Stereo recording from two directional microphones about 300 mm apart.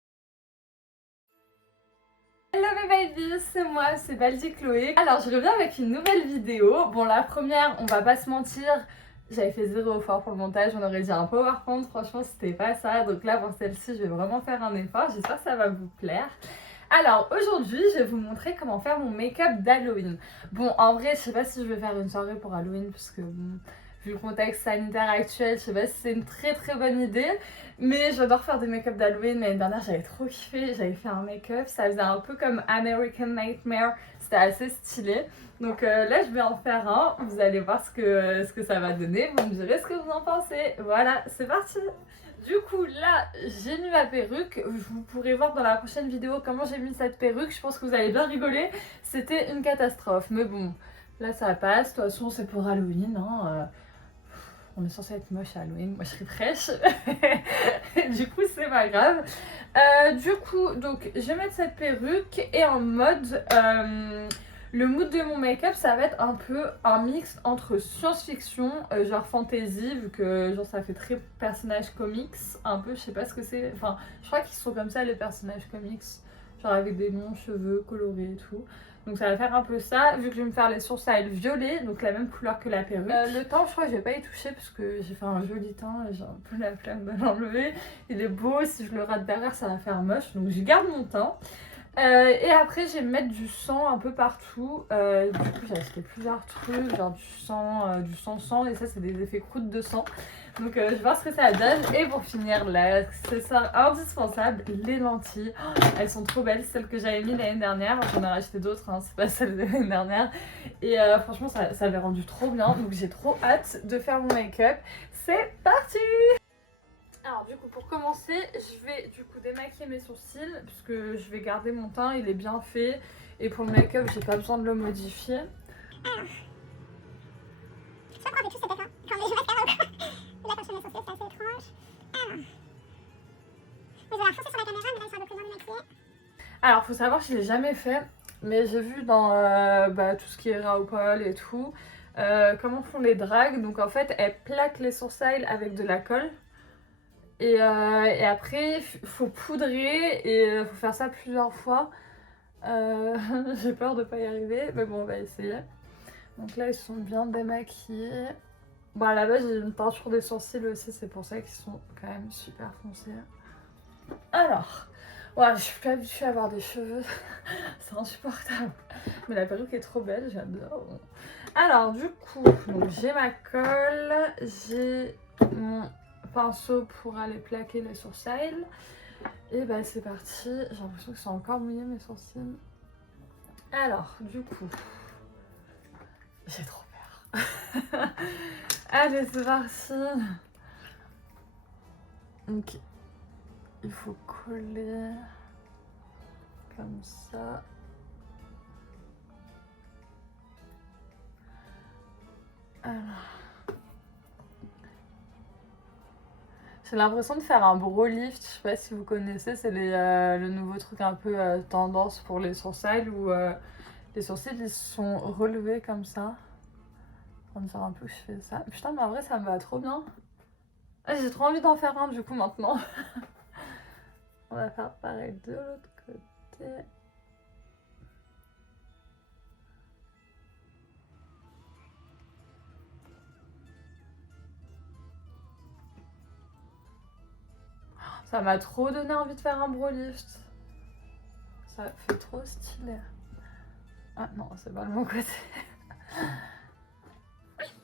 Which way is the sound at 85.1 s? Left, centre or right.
Centre.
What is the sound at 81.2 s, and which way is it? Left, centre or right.
Speech, centre.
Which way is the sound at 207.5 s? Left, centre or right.
Left.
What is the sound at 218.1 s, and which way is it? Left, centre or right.
Speech, centre.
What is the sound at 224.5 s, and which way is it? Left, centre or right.
A woman's voice, left.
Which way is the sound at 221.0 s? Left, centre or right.
Centre.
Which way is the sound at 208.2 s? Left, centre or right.
Centre.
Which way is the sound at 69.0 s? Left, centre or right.
Centre.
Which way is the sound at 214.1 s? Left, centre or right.
Centre.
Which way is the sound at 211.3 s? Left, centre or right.
Centre.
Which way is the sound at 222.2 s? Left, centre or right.
Left.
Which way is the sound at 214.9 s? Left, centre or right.
Left.